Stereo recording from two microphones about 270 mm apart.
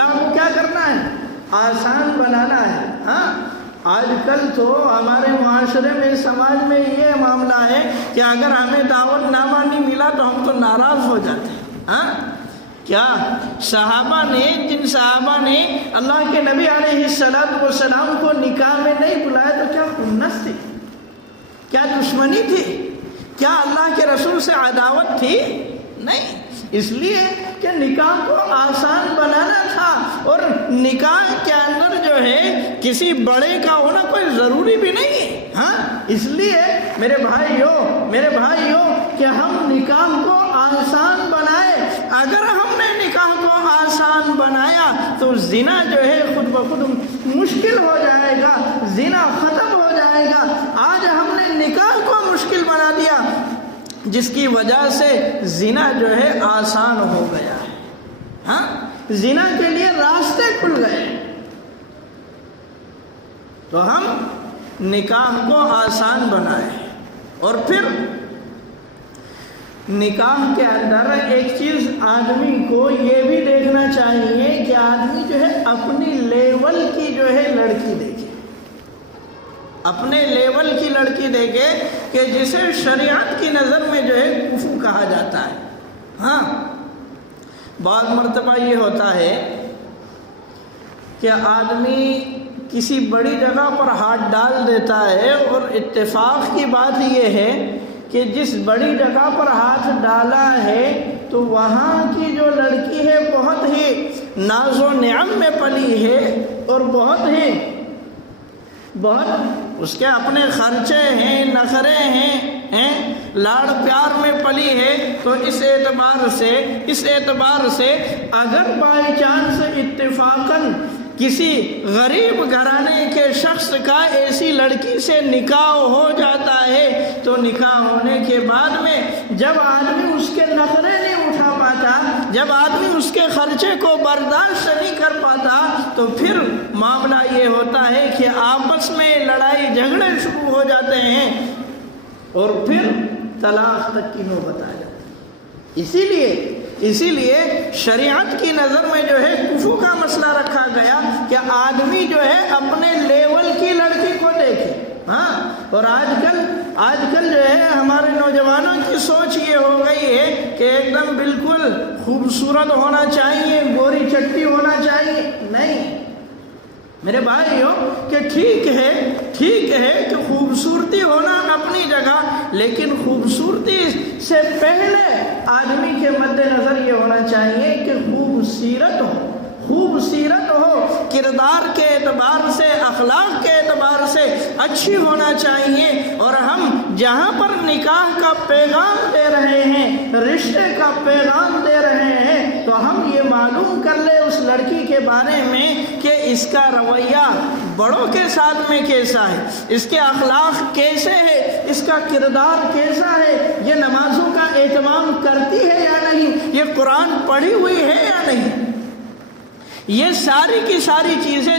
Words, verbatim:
आपको क्या करना है, आसान बनाना है। हाँ, आजकल तो हमारे माशरे में, समाज में ये मामला है कि अगर हमें दावतनामा नहीं मिला तो हम तो नाराज़ हो जाते हैं। हाँ, क्या सहाबा ने, जिन सहाबा ने अल्लाह के नबी अलैहिस्सलातु वस्सलाम को निकाह में नहीं बुलाया तो क्या खुन्नस थी, क्या दुश्मनी थी, क्या अल्लाह के रसूल से अदावत थी? नहीं, इसलिए कि निकाह को आसान बनाना था। और निकाह के अंदर जो है किसी बड़े का होना कोई ज़रूरी भी नहीं है। हाँ, इसलिए मेरे भाइयों मेरे भाइयों कि हम निकाह को आसान बनाए। अगर हमने निकाह को आसान बनाया तो जिना जो है खुद ब खुद मुश्किल हो जाएगा, जिना ख़त्म हो जाएगा। आज हमने निकाह को मुश्किल बना दिया, जिसकी वजह से जिना जो है आसान हो गया है। हाँ, जिना के लिए रास्ते खुल गए। तो हम निकाह को आसान बनाए। और फिर निकाह के अंदर एक चीज़ आदमी को ये भी देखना चाहिए कि आदमी जो है अपनी लेवल की जो है लड़की देखे, अपने लेवल की लड़की देखे कि जिसे शरीयत की नज़र में जो है कुफू कहा जाता है। हाँ, बाद मर्तबा ये होता है कि आदमी किसी बड़ी जगह पर हाथ डाल देता है और इत्तेफाक की बात ये है कि जिस बड़ी जगह पर हाथ डाला है तो वहाँ की जो लड़की है बहुत ही नाज़ो नियम में पली है और बहुत ही बहुत उसके अपने खर्चे हैं, नखरे हैं, हैं लाड़ प्यार में पली है। तो इस एतबार से इस एतबार से अगर बाई चांस इत्तेफाकन किसी गरीब घराने के शख्स का ऐसी लड़की से निकाह हो जाता है तो निकाह होने के बाद में जब आदमी उसके नखरे नहीं उठा पाता, जब आदमी उसके खर्चे को बर्दाश्त नहीं कर पाता तो फिर मामला ये होता है कि आपस में लड़ाई झगड़े शुरू हो जाते हैं और फिर तलाक तक की नौबत आ जाती है। इसीलिए इसीलिए शरीयत की नज़र में जो है कुफू का मसला रखा गया कि आदमी जो है अपने लेवल की लड़की को देखे। हाँ, और आजकल आजकल जो है हमारे नौजवानों की सोच ये हो गई है कि एकदम बिल्कुल खूबसूरत होना चाहिए, गोरी चट्टी होना चाहिए। नहीं मेरे भाइयों कि ठीक है ठीक है कि खूबसूरती होना अपनी जगह, लेकिन खूबसूरती से पहले आदमी के मद्देनज़र ये होना चाहिए कि खूबसूरत हो, खूबसूरत हो, किरदार के एतबार से, अखलाक के एतबार से अच्छी होना चाहिए। और हम जहाँ पर निकाह का पैगाम दे रहे हैं, रिश्ते का पैगाम दे रहे हैं, तो हम ये मालूम कर ले उस लड़की के बारे में कि इसका रवैया बड़ों के साथ में कैसा है, इसके अखलाक कैसे है, इसका किरदार कैसा है, ये नमाजों का एहतमाम करती है या नहीं, ये कुरान पढ़ी हुई है या नहीं। ये सारी की सारी चीज़ें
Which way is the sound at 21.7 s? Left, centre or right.
Left.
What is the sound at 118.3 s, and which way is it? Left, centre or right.
A man's voice, left.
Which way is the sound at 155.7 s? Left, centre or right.
Left.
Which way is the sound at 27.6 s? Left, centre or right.
Left.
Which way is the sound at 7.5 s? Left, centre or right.
Left.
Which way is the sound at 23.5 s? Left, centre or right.
Left.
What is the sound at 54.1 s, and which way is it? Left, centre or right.
A man's voice, left.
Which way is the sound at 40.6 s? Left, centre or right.
Left.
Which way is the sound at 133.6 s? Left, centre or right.
Left.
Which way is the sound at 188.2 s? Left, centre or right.
Left.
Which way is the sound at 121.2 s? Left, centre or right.
Left.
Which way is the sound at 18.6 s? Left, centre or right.
Left.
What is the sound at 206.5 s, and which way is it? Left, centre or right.
A man's voice, left.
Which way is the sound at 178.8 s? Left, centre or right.
Left.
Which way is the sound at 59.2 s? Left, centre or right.
Left.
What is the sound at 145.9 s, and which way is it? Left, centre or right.
A woman's voice, left.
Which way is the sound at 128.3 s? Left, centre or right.
Left.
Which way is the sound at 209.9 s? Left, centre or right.
Left.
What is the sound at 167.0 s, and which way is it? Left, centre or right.
A man's voice, left.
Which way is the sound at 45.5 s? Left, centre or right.
Left.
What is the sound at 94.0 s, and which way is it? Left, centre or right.
A man's voice, left.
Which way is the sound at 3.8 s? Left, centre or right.
Left.